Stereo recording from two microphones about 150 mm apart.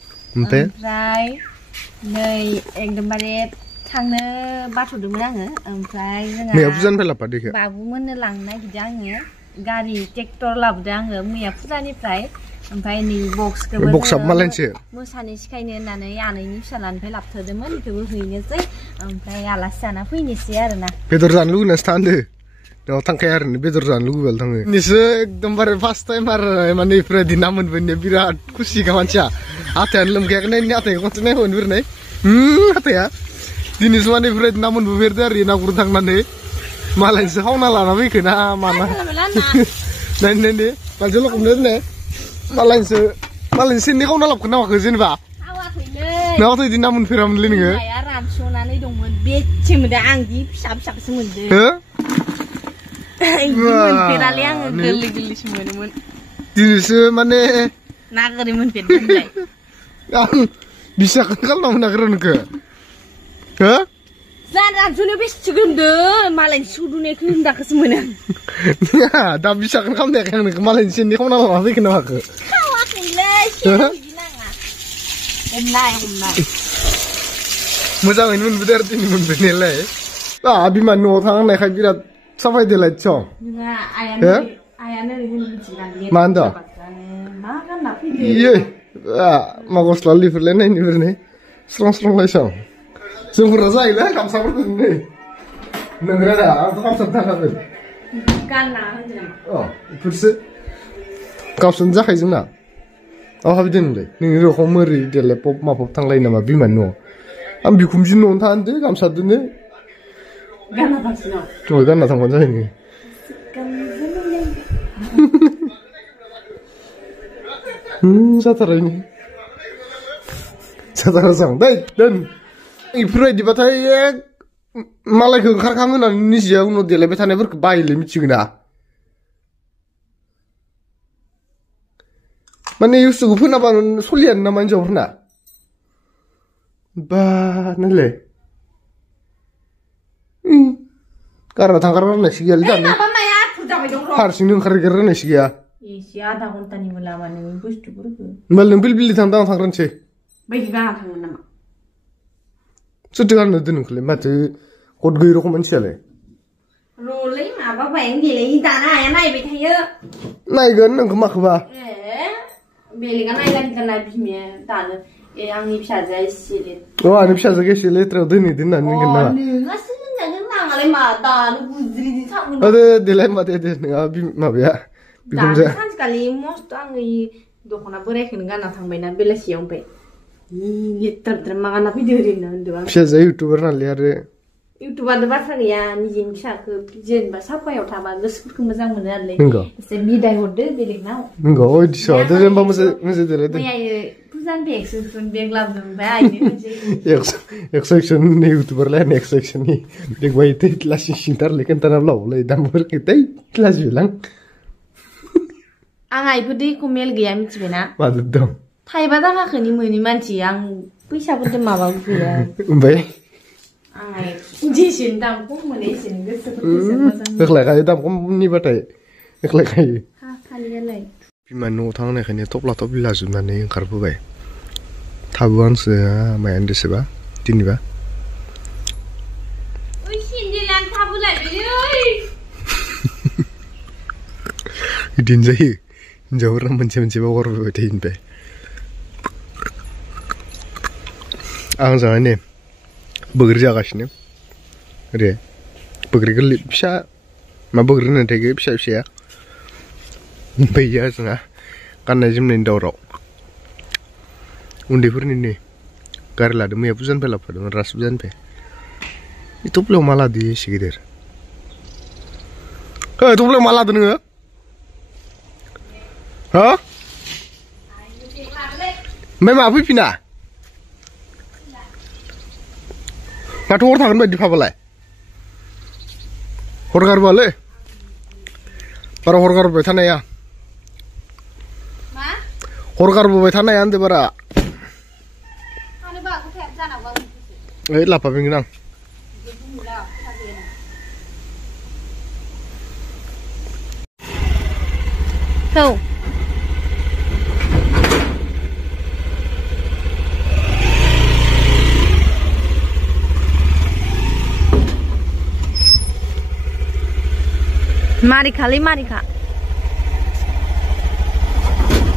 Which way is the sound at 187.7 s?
Centre (ahead or behind).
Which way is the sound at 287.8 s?
15° left (ahead or behind).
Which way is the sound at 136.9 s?
Centre (ahead or behind).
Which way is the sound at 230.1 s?
10° left (ahead or behind).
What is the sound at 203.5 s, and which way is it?
Speech, 15° right (ahead or behind).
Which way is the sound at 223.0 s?
5° right (ahead or behind).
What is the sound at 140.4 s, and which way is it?
A man's voice, 15° left (ahead or behind).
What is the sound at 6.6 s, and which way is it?
Speech, 5° right (ahead or behind).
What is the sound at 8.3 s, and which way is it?
Speech, 35° left (ahead or behind).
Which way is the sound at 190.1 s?
20° left (ahead or behind).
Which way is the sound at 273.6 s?
20° left (ahead or behind).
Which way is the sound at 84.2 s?
Centre (ahead or behind).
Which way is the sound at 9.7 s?
10° left (ahead or behind).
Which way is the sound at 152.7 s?
Centre (ahead or behind).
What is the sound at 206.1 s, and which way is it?
A woman's voice, centre (ahead or behind).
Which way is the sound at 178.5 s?
Centre (ahead or behind).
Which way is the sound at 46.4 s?
Centre (ahead or behind).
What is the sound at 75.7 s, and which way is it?
Speech, centre (ahead or behind).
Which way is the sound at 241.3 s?
5° left (ahead or behind).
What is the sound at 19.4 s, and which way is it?
A woman's voice, 30° left (ahead or behind).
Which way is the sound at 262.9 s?
5° left (ahead or behind).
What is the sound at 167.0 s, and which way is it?
Speech, 15° left (ahead or behind).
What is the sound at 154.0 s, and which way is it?
Speech, 20° left (ahead or behind).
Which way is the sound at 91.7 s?
Centre (ahead or behind).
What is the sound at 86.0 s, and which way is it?
Speech, 5° right (ahead or behind).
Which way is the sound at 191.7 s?
Centre (ahead or behind).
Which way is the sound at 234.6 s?
10° right (ahead or behind).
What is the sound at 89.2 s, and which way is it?
A man's voice, 5° left (ahead or behind).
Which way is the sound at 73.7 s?
30° right (ahead or behind).